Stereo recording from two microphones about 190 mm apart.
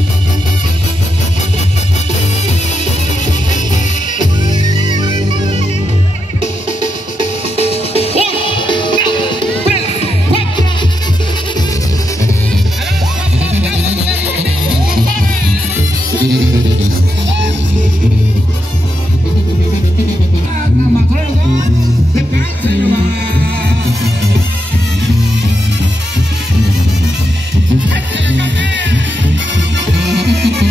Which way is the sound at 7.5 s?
35° left (ahead or behind).